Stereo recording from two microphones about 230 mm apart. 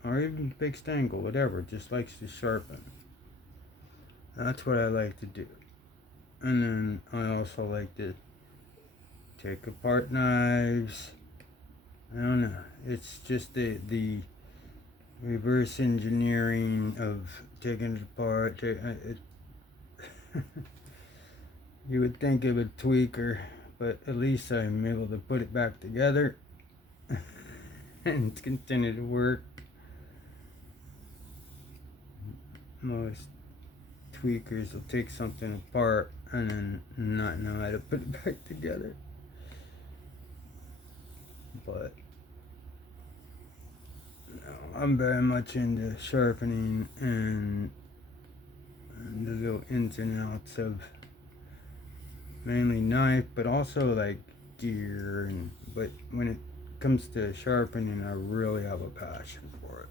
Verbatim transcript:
or even fixed angle, whatever. It just likes to sharpen. That's what I like to do. And then I also like to take apart knives. I don't know. It's just the the reverse engineering of taking it apart. It, you would think it would tweaker, but at least I'm able to put it back together and continue to work. Most tweakers will take something apart and then not know how to put it back together. But no, I'm very much into sharpening and, and the little ins and outs of mainly knife, but also like gear. And but when it comes to sharpening, I really have a passion for it.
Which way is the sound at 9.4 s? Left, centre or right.
Left.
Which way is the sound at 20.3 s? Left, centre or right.
Left.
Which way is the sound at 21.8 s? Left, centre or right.
Left.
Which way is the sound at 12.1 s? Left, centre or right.
Left.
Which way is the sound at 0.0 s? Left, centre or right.
Left.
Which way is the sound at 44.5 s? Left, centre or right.
Left.